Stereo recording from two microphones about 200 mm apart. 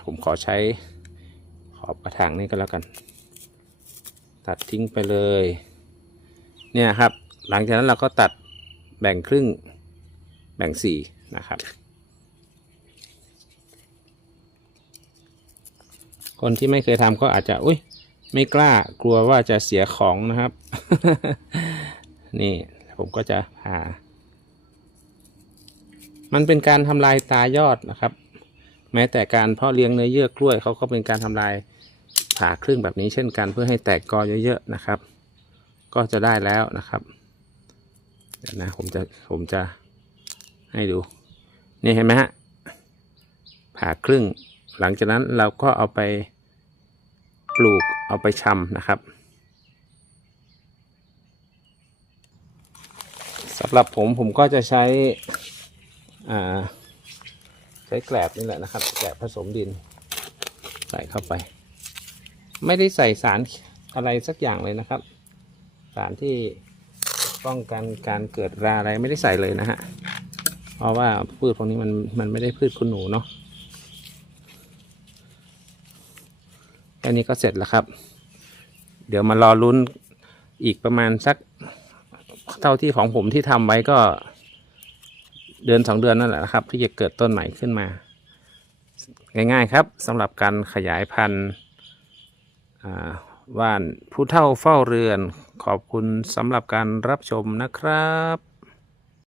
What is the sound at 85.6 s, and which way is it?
Speech, 15° right (ahead or behind).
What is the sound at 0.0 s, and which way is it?
Speech, 20° right (ahead or behind).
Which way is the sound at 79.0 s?
10° right (ahead or behind).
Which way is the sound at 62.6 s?
20° right (ahead or behind).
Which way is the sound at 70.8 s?
25° right (ahead or behind).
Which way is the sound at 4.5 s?
25° right (ahead or behind).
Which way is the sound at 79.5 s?
10° right (ahead or behind).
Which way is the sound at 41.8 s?
10° right (ahead or behind).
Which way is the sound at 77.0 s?
20° right (ahead or behind).